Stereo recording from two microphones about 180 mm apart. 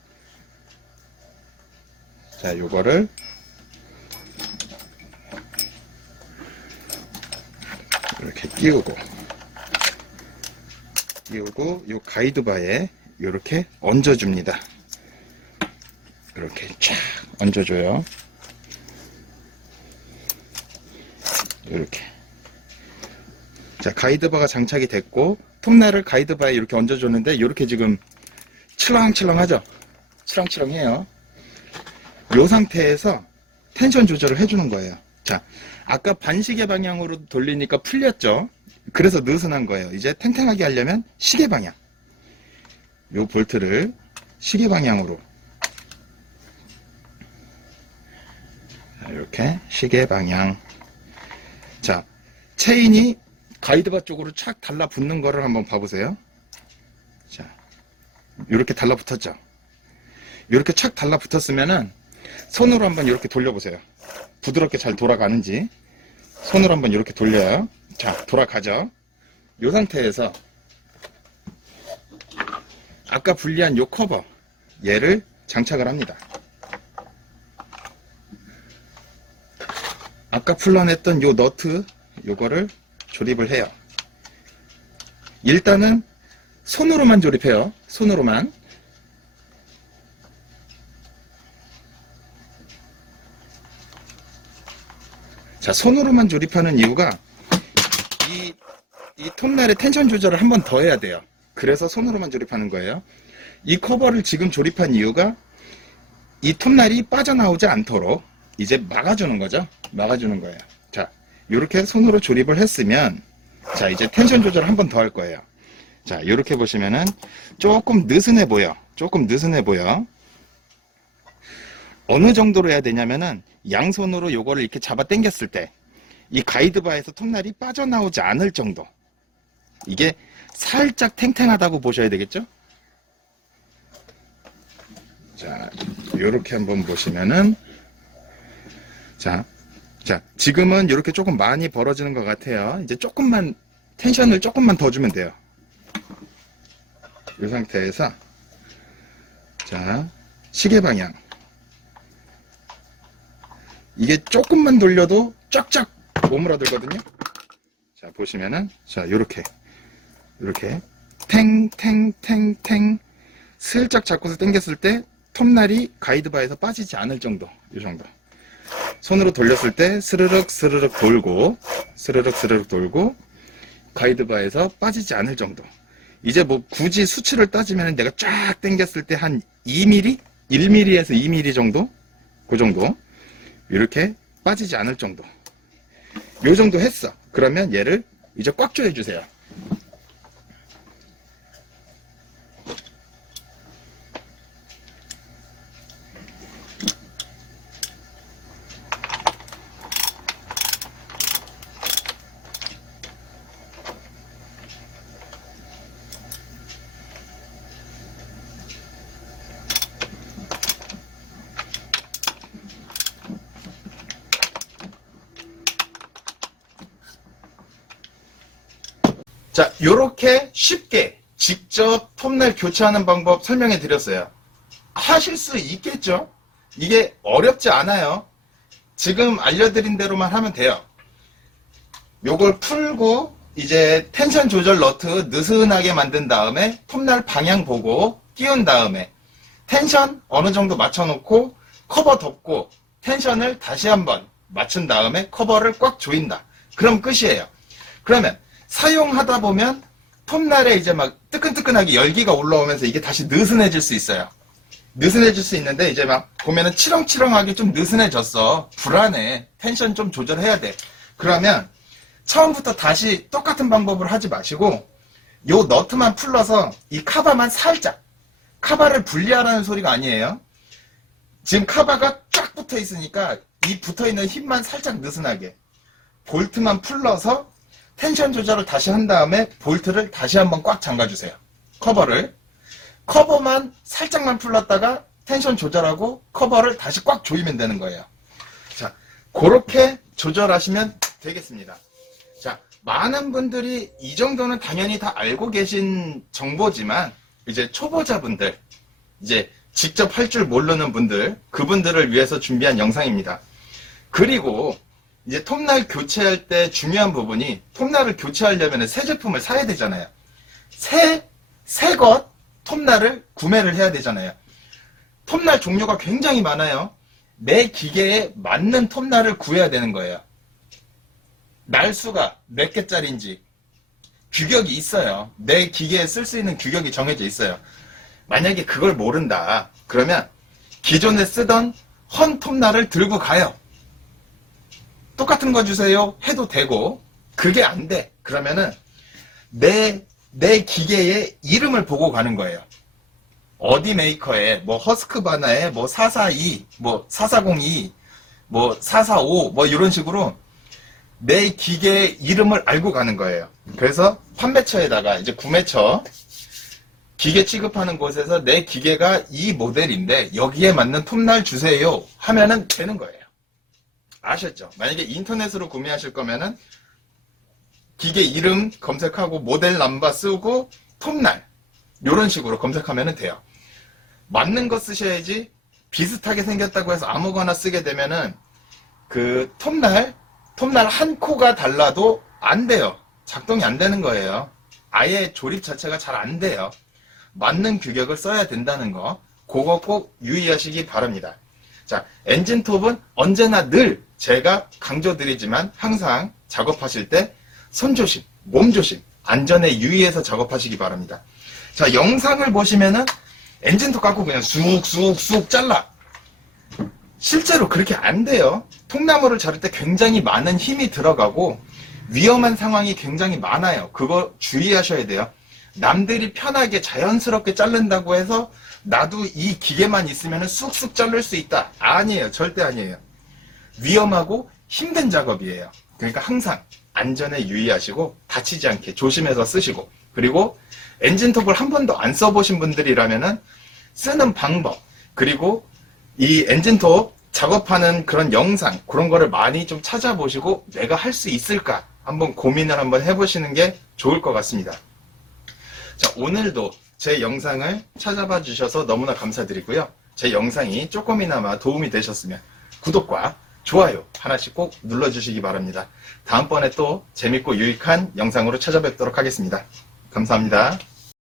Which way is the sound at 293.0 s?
5° right (ahead or behind).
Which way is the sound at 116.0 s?
55° right (ahead or behind).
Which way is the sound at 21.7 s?
55° right (ahead or behind).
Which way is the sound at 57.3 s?
65° right (ahead or behind).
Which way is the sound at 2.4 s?
65° right (ahead or behind).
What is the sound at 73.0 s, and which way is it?
Speech, 60° right (ahead or behind).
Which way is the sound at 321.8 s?
15° right (ahead or behind).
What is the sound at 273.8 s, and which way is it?
Speech, 15° right (ahead or behind).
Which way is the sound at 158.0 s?
65° right (ahead or behind).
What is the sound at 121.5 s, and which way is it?
A man's voice, 65° right (ahead or behind).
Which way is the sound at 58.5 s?
65° right (ahead or behind).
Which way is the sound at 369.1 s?
15° right (ahead or behind).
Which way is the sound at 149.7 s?
70° right (ahead or behind).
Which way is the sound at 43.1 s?
60° right (ahead or behind).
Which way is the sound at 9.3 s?
5° right (ahead or behind).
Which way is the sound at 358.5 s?
10° right (ahead or behind).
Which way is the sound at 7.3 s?
10° right (ahead or behind).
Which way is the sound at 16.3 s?
60° right (ahead or behind).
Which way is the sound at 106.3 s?
60° right (ahead or behind).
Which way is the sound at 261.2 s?
10° right (ahead or behind).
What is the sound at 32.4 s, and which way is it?
Speech, 70° right (ahead or behind).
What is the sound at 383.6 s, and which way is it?
Speech, 10° right (ahead or behind).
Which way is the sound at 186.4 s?
60° right (ahead or behind).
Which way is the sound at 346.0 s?
15° right (ahead or behind).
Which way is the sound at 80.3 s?
65° right (ahead or behind).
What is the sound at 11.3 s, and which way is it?
Speech, 65° right (ahead or behind).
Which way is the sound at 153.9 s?
65° right (ahead or behind).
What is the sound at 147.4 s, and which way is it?
Speech, 60° right (ahead or behind).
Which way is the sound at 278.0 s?
15° right (ahead or behind).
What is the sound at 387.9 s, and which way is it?
Speech, 15° right (ahead or behind).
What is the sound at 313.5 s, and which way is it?
A man's voice, 15° right (ahead or behind).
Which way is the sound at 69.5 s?
65° right (ahead or behind).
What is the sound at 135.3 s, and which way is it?
Speech, 65° right (ahead or behind).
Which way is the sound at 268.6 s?
15° right (ahead or behind).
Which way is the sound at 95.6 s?
65° right (ahead or behind).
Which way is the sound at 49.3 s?
65° right (ahead or behind).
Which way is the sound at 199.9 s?
15° right (ahead or behind).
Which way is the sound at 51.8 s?
65° right (ahead or behind).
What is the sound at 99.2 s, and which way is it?
Speech, 65° right (ahead or behind).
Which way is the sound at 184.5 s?
65° right (ahead or behind).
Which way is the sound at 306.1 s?
5° right (ahead or behind).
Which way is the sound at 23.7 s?
65° right (ahead or behind).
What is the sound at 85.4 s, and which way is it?
Speech, 65° right (ahead or behind).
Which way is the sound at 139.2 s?
60° right (ahead or behind).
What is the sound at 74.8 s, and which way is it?
Speech, 65° right (ahead or behind).